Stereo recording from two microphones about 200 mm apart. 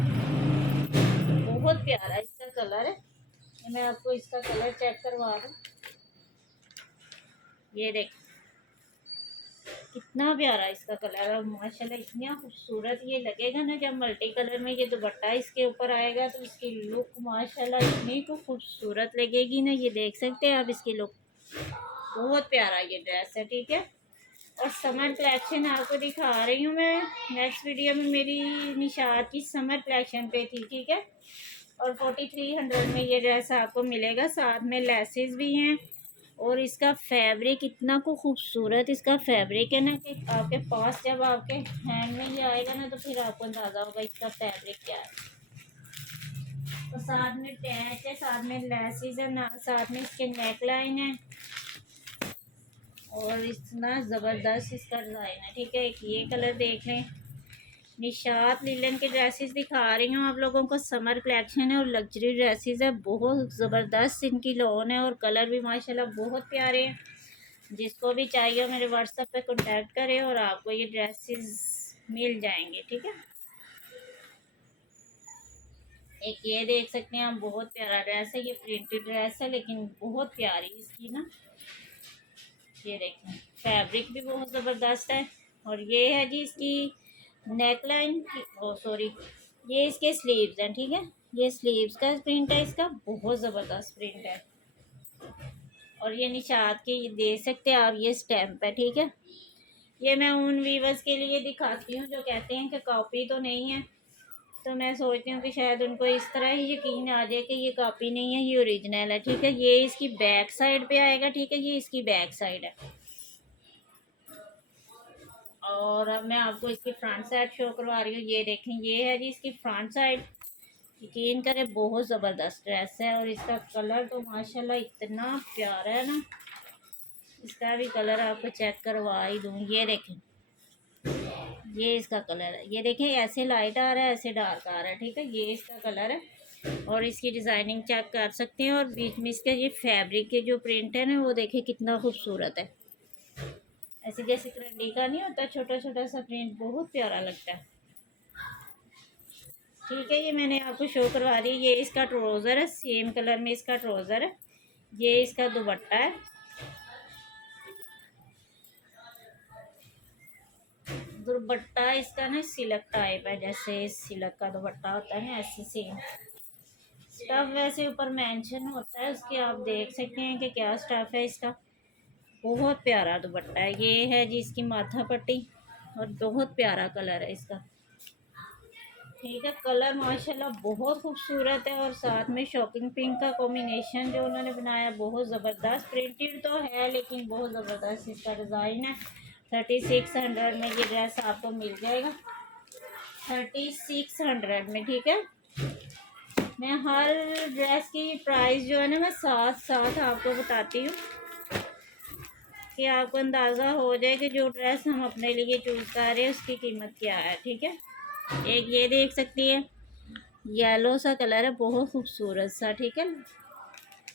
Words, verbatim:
बहुत प्यारा इसका कलर है। मैं आपको इसका कलर चेक करवा दूँ। ये देख कितना प्यारा इसका कलर है माशाल्लाह, इतना खूबसूरत ये लगेगा ना जब मल्टी कलर में ये दुपट्टा इसके ऊपर आएगा तो इसकी लुक माशाल्लाह इतनी को खूबसूरत लगेगी ना। ये देख सकते हैं आप इसकी लुक, बहुत प्यारा ये ड्रेस है। ठीक है, और समर कलेक्शन आपको दिखा रही हूँ मैं। नेक्स्ट वीडियो में मेरी निशात की समर कलेक्शन पे थी। ठीक है, और फोर्टी थ्री हंड्रेड में ये ड्रेस आपको मिलेगा, साथ में लेसेस भी हैं। और इसका फैब्रिक इतना को खूबसूरत इसका फैब्रिक है ना कि आपके पास जब आपके हैंड में ये आएगा ना तो फिर आपको अंदाज़ा होगा इसका फैब्रिक क्या है। तो साथ में पैच है, साथ में लेसेस है ना, साथ में इसके नेक लाइन है और इतना ज़बरदस्त इसका डिज़ाइन है। ठीक है, एक ये कलर देख लें। निशात लिलन के ड्रेसेस दिखा रही हूँ आप लोगों को। समर कलेक्शन है और लग्जरी ड्रेसेस है, बहुत ज़बरदस्त इनकी लॉन है और कलर भी माशाल्लाह बहुत प्यारे हैं। जिसको भी चाहिए मेरे व्हाट्सएप पे कांटेक्ट करें और आपको ये ड्रेसेस मिल जाएंगे। ठीक है, एक ये देख सकते हैं आप, बहुत प्यारा ड्रेस है। ये प्रिंटेड ड्रेस है लेकिन बहुत प्यारी इसकी ना, ये देखें फैब्रिक भी बहुत ज़बरदस्त है। और ये है जी इसकी नेक लाइन, ओ सॉरी ये इसके स्लीव्स हैं। ठीक है, ये स्लीव्स का प्रिंट है, इसका बहुत ज़बरदस्त प्रिंट है। और ये निशात के ये दे सकते हैं आप, ये स्टैम्प है। ठीक है, ये मैं उन वीवर्स के लिए दिखाती हूँ जो कहते हैं कि कॉपी तो नहीं है, तो मैं सोचती हूँ कि शायद उनको इस तरह ही यकीन आ जाए कि ये कॉपी नहीं है, ये ओरिजिनल है। ठीक है, ये इसकी बैक साइड पे आएगा। ठीक है, ये इसकी बैक साइड है। और अब मैं आपको इसकी फ्रंट साइड शो करवा रही हूँ। ये देखें, ये है जी इसकी फ्रंट साइड। यकीन करें बहुत ज़बरदस्त ड्रेस है और इसका कलर तो माशाल्लाह इतना प्यारा है ना। इसका भी कलर आपको चेक करवा ही दूँ। ये देखें, ये इसका कलर है। ये देखें ऐसे लाइट आ रहा है, ऐसे डार्क आ रहा है। ठीक है, ये इसका कलर है और इसकी डिज़ाइनिंग चेक कर सकते हैं। और बीच में इसका ये फैब्रिक के जो प्रिंट है ना वो देखें कितना खूबसूरत है। ऐसे जैसे करंडी का नहीं होता छोटा छोटा सा प्रिंट, बहुत प्यारा लगता है। ठीक है, ये मैंने आपको शो करवा दी। ये इसका ट्राउज़र है, सेम कलर में इसका ट्राउज़र है। ये इसका दुपट्टा है। दुपट्टा इसका ना सिल्क टाइप है, जैसे सिल्क का दुपट्टा होता है ना ऐसे सेम। स्टफ़ वैसे ऊपर मेंशन होता है उसके, आप देख सकते हैं कि क्या स्टफ़ है इसका। बहुत प्यारा दुपट्टा है। ये है जी इसकी माथा पट्टी और बहुत प्यारा कलर है इसका। ठीक है, कलर माशाल्लाह बहुत खूबसूरत है और साथ में शॉकिंग पिंक का कॉम्बिनेशन जो उन्होंने बनाया बहुत ज़बरदस्त। प्रिंटेड तो है लेकिन बहुत ज़बरदस्त इसका डिज़ाइन है। थर्टी सिक्स हंड्रेड में ये ड्रेस आपको मिल जाएगा, थर्टी सिक्स हंड्रेड में। ठीक है, मैं हर ड्रेस की प्राइस जो है ना मैं साथ साथ आपको बताती हूँ कि आपको अंदाज़ा हो जाए कि जो ड्रेस हम अपने लिए चूज़ कर रहे हैं उसकी कीमत क्या है। ठीक है, एक ये देख सकती है, येलो सा कलर है, बहुत खूबसूरत सा। ठीक है,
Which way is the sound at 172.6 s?
50° left (ahead or behind).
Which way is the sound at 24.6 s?
45° left (ahead or behind).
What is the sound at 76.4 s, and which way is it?
Speech, 45° left (ahead or behind).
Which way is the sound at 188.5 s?
45° left (ahead or behind).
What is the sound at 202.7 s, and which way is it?
Speech, 50° left (ahead or behind).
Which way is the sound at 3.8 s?
40° left (ahead or behind).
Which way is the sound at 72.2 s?
50° left (ahead or behind).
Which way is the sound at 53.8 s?
50° left (ahead or behind).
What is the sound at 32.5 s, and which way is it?
A woman's voice, 40° left (ahead or behind).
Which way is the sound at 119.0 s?
45° left (ahead or behind).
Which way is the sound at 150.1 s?
45° left (ahead or behind).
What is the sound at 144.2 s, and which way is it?
A woman's voice, 40° left (ahead or behind).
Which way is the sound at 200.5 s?
50° left (ahead or behind).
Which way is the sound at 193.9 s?
45° left (ahead or behind).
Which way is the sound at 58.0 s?
45° left (ahead or behind).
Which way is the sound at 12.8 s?
45° left (ahead or behind).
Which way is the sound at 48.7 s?
45° left (ahead or behind).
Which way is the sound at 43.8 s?
40° left (ahead or behind).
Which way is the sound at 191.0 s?
45° left (ahead or behind).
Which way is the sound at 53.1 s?
40° left (ahead or behind).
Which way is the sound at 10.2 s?
40° left (ahead or behind).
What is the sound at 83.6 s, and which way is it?
A woman's voice, 40° left (ahead or behind).